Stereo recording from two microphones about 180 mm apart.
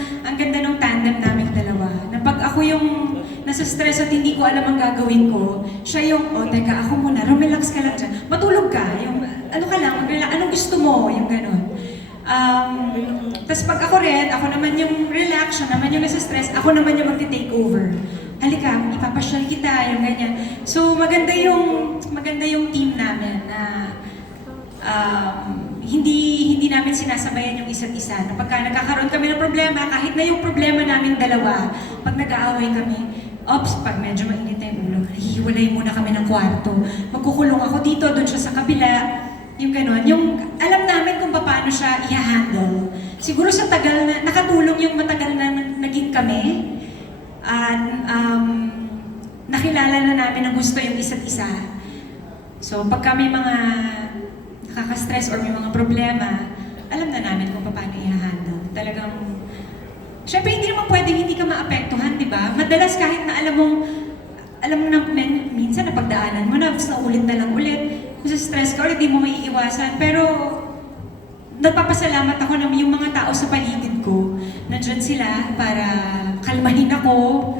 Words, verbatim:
Ang ganda ng tandem namin dalawa. Na pag ako yung nasa stress at hindi ko alam ang gagawin ko, siya yung, oh teka, ako muna, relax ka lang dyan. Matulog ka, yung, ano ka lang, anong gusto mo, yung gano'n. Um, Tapos pag ako rin, ako naman yung relax, siya naman yung nasa stress, ako naman yung magti-take over. Halika, ipapasyal kita, yung ganyan. So maganda yung, maganda yung team namin na um, hindi hindi namin sinasabayan yung isa't isa. Na pagka nagkakaroon kami ng problema, kahit na yung problema namin dalawa, pag nag-aaway kami, ops, pag medyo mainit na yung ulo, hihiwalay muna kami ng kwarto. Magkukulong ako dito, doon siya sa kabila. Yung gano'n. Yung alam namin kung paano siya i-handle. Siguro sa tagal na, nakatulong yung matagal na naging kami. At um, nakilala na namin ang gusto yung isa't isa. So pagka may mga nakaka-stress or may mga problema, alam na namin kung paano i-handle. Talagang, syempre hindi naman pwedeng hindi ka maapektuhan, di ba? Madalas kahit na alam mong, alam mo na men, minsan na pagdaanan mo na, sa ulit na lang ulit, kung stress ka ulit, di mo maiiwasan. Pero, nagpapasalamat ako na yung mga tao sa paligid ko, nandyan sila para kalmahin ako,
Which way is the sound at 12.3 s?
70° left (ahead or behind).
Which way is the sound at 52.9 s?
70° left (ahead or behind).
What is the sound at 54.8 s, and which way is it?
A woman's voice, 70° left (ahead or behind).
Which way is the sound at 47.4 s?
70° left (ahead or behind).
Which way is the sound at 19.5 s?
75° left (ahead or behind).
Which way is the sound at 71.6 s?
70° left (ahead or behind).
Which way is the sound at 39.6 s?
70° left (ahead or behind).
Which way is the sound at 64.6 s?
70° left (ahead or behind).